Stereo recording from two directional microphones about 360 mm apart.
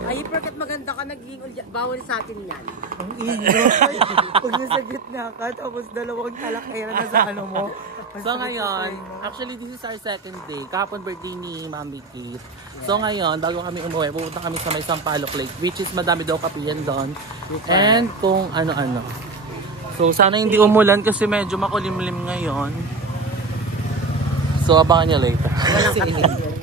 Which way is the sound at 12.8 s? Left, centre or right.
Centre.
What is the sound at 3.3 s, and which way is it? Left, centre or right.
Speech, right.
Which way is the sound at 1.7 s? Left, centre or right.
Left.